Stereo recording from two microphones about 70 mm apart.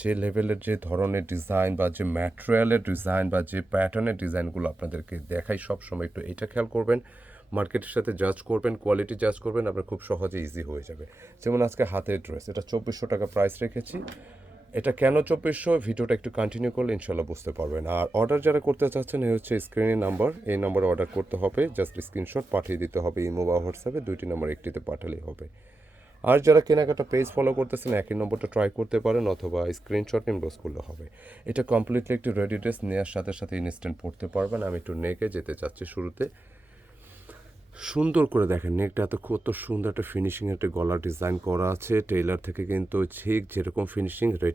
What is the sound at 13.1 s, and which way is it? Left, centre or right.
Speech, right.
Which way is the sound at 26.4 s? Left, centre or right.
Right.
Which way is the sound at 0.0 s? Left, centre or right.
Right.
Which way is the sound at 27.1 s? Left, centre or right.
Right.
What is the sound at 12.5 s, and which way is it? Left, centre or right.
Speech, right.